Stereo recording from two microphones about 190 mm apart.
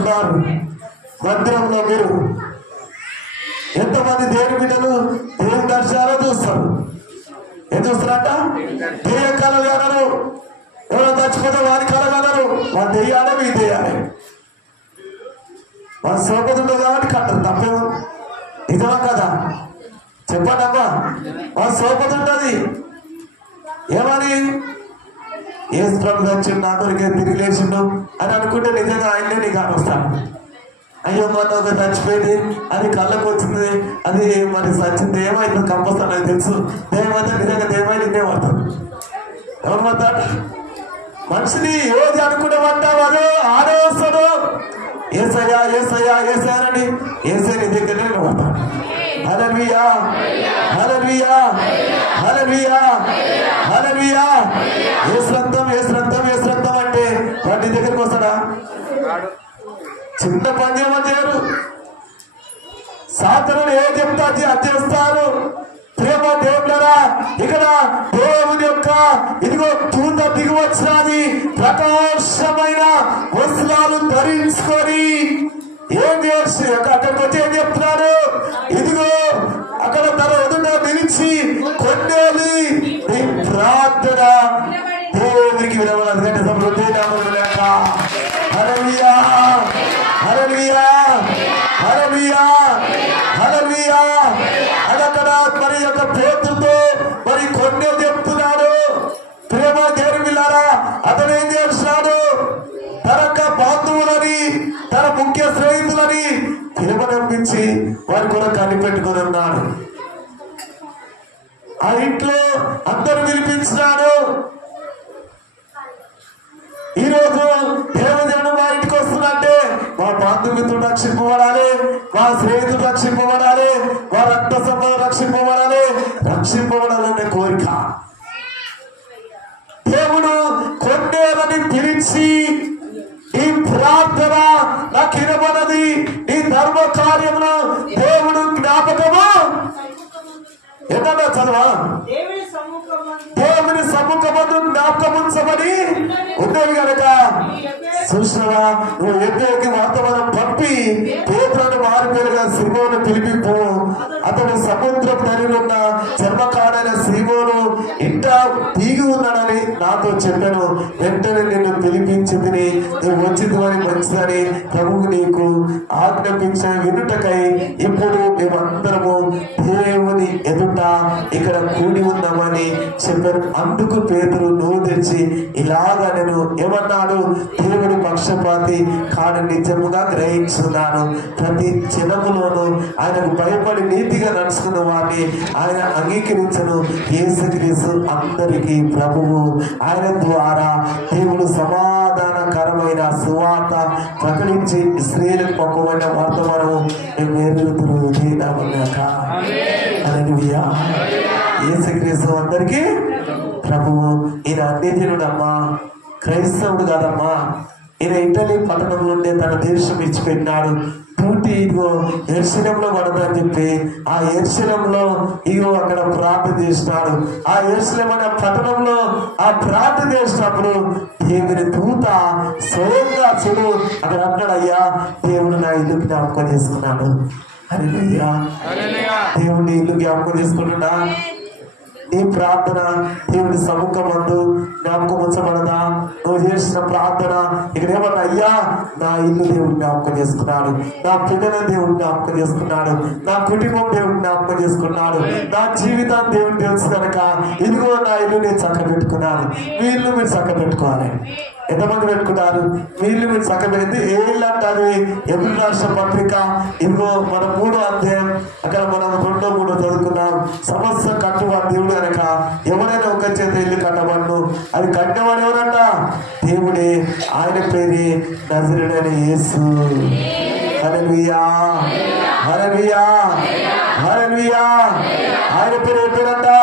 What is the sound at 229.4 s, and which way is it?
A man's voice, 40° right (ahead or behind).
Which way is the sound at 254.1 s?
40° right (ahead or behind).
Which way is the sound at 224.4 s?
40° right (ahead or behind).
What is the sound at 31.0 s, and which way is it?
A man's voice, 40° right (ahead or behind).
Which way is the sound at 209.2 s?
40° right (ahead or behind).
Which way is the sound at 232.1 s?
40° right (ahead or behind).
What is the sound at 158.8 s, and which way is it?
A man's voice, 40° right (ahead or behind).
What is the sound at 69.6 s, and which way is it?
A man's voice, 40° right (ahead or behind).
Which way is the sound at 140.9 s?
40° right (ahead or behind).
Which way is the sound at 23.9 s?
40° right (ahead or behind).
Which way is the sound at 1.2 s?
40° right (ahead or behind).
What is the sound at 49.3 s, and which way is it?
Music, 40° right (ahead or behind).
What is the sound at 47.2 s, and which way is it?
Music, 40° right (ahead or behind).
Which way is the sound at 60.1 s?
40° right (ahead or behind).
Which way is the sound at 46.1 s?
40° right (ahead or behind).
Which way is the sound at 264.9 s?
40° right (ahead or behind).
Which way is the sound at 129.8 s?
40° right (ahead or behind).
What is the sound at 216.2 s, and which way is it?
A man's voice, 40° right (ahead or behind).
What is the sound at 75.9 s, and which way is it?
A man's voice, 40° right (ahead or behind).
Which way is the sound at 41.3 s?
40° right (ahead or behind).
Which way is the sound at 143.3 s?
40° right (ahead or behind).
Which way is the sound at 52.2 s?
40° right (ahead or behind).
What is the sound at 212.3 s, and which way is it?
A man's voice, 40° right (ahead or behind).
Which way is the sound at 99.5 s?
40° right (ahead or behind).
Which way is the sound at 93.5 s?
40° right (ahead or behind).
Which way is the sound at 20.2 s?
40° right (ahead or behind).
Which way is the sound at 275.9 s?
40° right (ahead or behind).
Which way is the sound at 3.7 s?
40° right (ahead or behind).